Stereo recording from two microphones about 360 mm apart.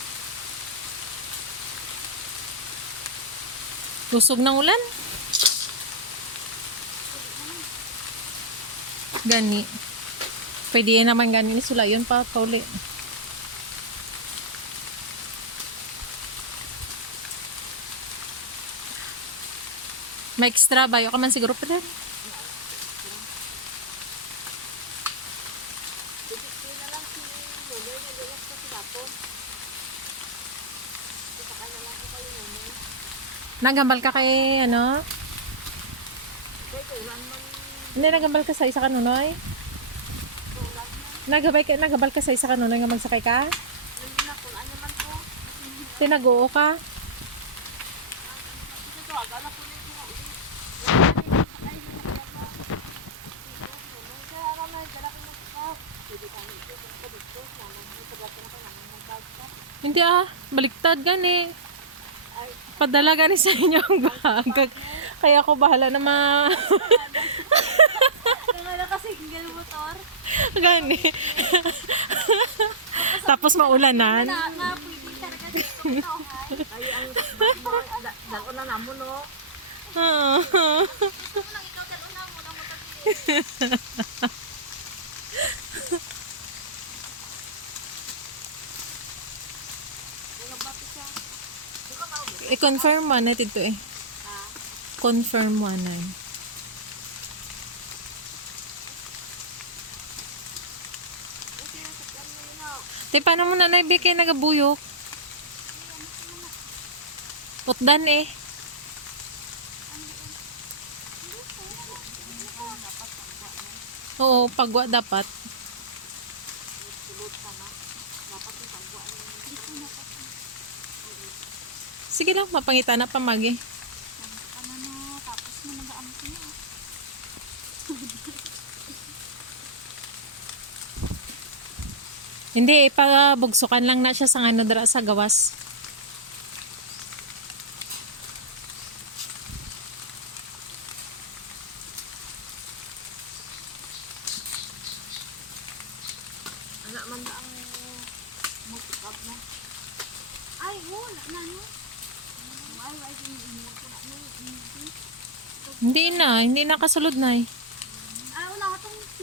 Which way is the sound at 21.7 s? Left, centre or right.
Right.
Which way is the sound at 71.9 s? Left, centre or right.
Centre.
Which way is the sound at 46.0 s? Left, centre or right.
Right.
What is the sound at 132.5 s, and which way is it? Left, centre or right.
Speech, centre.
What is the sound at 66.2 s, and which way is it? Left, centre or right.
Speech, centre.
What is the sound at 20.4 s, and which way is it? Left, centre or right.
Speech, centre.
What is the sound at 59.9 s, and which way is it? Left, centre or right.
Speech, centre.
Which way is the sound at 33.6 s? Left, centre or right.
Centre.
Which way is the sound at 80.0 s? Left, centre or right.
Centre.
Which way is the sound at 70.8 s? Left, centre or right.
Right.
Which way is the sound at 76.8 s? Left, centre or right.
Centre.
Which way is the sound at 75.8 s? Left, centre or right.
Right.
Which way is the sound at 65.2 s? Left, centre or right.
Centre.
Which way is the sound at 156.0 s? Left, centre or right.
Centre.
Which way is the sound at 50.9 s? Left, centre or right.
Left.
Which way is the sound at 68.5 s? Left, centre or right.
Centre.